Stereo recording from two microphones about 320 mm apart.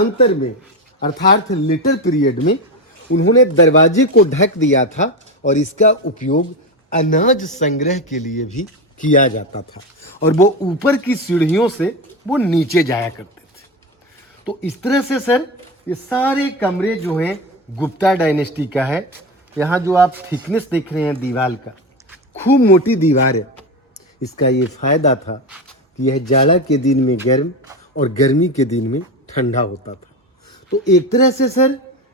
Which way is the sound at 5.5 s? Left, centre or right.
Left.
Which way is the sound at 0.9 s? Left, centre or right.
Left.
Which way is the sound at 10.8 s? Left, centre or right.
Centre.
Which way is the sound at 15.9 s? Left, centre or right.
Centre.